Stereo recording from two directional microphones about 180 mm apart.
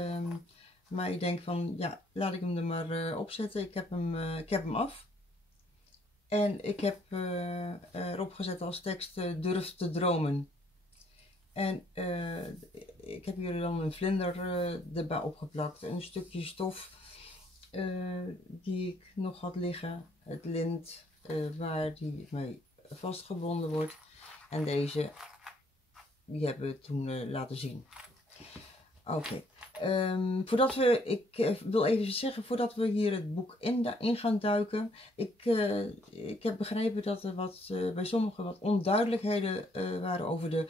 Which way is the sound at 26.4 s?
35° left (ahead or behind).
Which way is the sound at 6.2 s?
30° left (ahead or behind).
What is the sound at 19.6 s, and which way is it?
Speech, 35° left (ahead or behind).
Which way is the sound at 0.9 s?
30° left (ahead or behind).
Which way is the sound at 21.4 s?
35° left (ahead or behind).